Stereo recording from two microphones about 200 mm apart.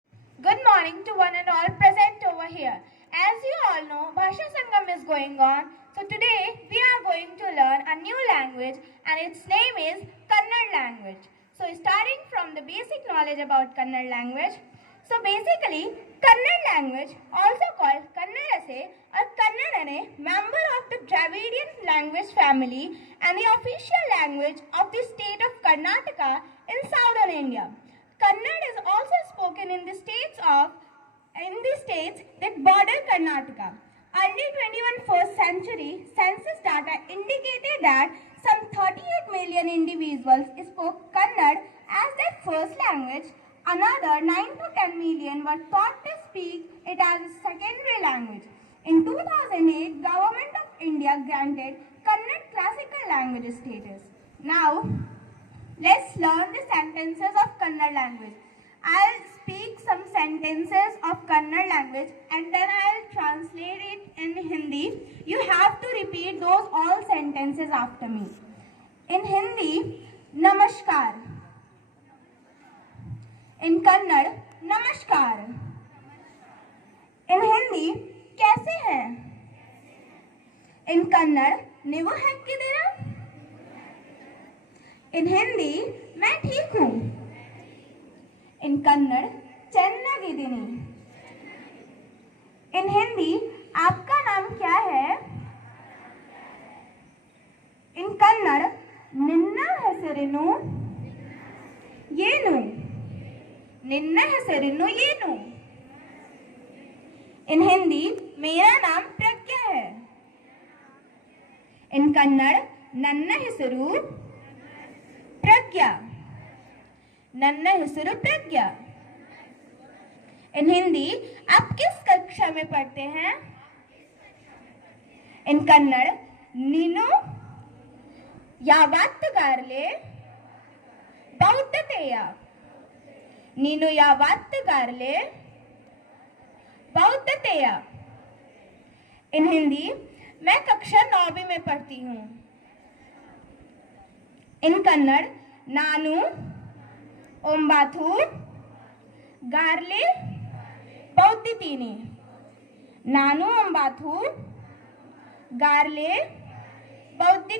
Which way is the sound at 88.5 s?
30° left (ahead or behind).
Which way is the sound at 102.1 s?
40° right (ahead or behind).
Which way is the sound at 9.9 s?
40° right (ahead or behind).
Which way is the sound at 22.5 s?
70° right (ahead or behind).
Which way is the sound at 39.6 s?
50° right (ahead or behind).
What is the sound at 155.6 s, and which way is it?
A woman's voice, 35° right (ahead or behind).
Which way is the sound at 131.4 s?
60° right (ahead or behind).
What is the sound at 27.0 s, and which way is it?
A woman's voice, 70° right (ahead or behind).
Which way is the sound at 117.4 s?
35° right (ahead or behind).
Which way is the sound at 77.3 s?
10° left (ahead or behind).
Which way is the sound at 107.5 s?
30° right (ahead or behind).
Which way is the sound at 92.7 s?
Centre (ahead or behind).